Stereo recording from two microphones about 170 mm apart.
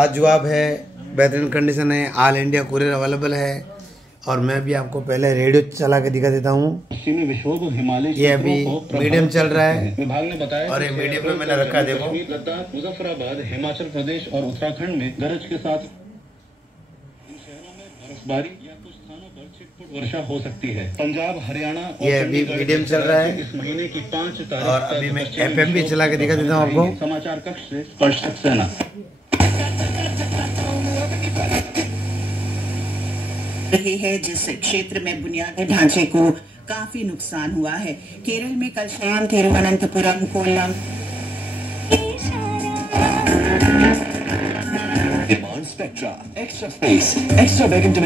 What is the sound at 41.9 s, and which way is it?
Music, 10° right (ahead or behind).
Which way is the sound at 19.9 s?
10° right (ahead or behind).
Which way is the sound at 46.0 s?
10° right (ahead or behind).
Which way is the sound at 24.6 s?
5° right (ahead or behind).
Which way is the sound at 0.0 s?
5° right (ahead or behind).